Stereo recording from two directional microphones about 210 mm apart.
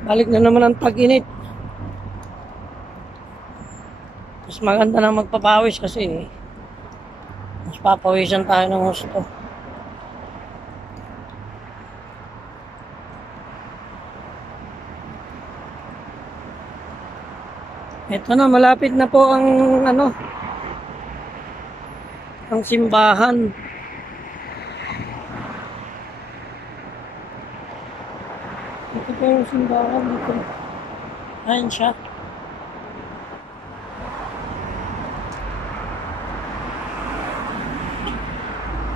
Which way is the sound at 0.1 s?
5° left (ahead or behind).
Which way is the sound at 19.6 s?
5° left (ahead or behind).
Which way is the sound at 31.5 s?
35° left (ahead or behind).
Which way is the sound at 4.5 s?
5° right (ahead or behind).